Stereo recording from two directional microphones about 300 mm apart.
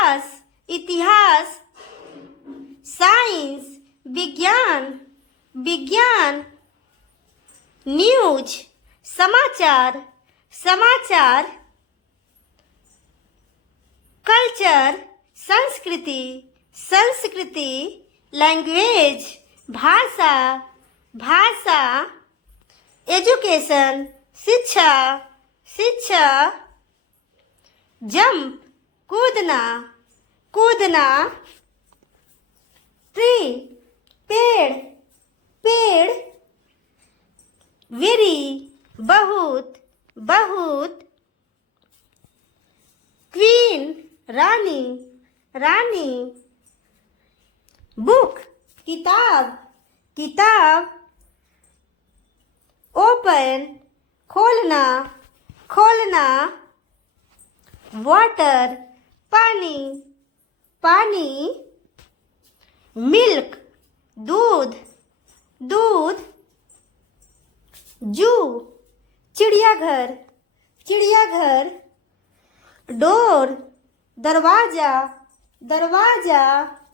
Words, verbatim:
इतिहास, साइंस विज्ञान, विज्ञान, न्यूज समाचार, समाचार, कल्चर संस्कृति, संस्कृति, लैंग्वेज भाषा, भाषा, एजुकेशन शिक्षा, शिक्षा, जंप कूदना, कूदना, ट्री पेड़, पेड़, वेरी बहुत, बहुत, क्वीन रानी, रानी, बुक किताब, किताब, ओपन खोलना, खोलना, वाटर पानी, पानी, मिल्क दूध, दूध, जू चिड़ियाघर, चिड़ियाघर, डोर दरवाजा, दरवाजा,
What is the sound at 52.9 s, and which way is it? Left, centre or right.
Speech, centre.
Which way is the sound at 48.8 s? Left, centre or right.
Centre.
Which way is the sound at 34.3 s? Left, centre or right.
Centre.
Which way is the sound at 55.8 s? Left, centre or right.
Centre.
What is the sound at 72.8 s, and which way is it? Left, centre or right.
A woman's voice, centre.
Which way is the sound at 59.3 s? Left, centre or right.
Centre.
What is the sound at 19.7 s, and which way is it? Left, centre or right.
A woman's voice, centre.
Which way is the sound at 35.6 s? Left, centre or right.
Centre.